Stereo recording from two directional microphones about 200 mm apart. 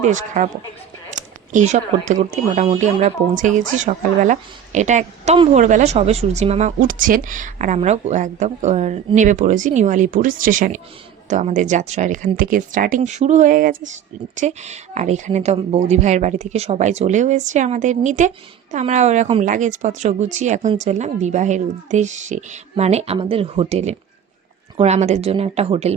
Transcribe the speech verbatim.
বেশ খারাপ। এইসব করতে করতে মোটামুটি আমরা পৌঁছে গেছি সকালবেলা। এটা একদম ভোরবেলা, সবে সূর্যি মামা উঠছেন আর আমরাও একদম নেমে পড়েছি নিউ আলিপুর স্টেশনে। তো আমাদের যাত্রার এখান থেকে স্টার্টিং শুরু হয়ে গেছে। আর এখানে তো বৌদি ভাইয়ের বাড়ি থেকে সবাই চলেও এসছে আমাদের নিতে। তো আমরা ওরকম লাগেজপত্র গুছিয়ে এখন চললাম বিবাহের উদ্দেশ্যে, মানে আমাদের হোটেলে। ওরা আমাদের জন্য একটা হোটেল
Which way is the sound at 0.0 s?
40° right (ahead or behind).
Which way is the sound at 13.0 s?
35° right (ahead or behind).